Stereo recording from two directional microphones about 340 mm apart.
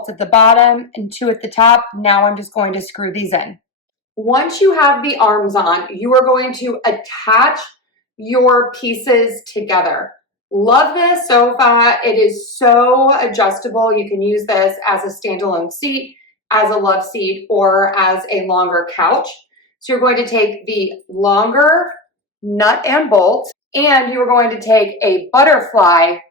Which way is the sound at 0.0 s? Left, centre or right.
Centre.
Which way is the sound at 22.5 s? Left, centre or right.
Centre.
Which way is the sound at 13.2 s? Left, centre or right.
Centre.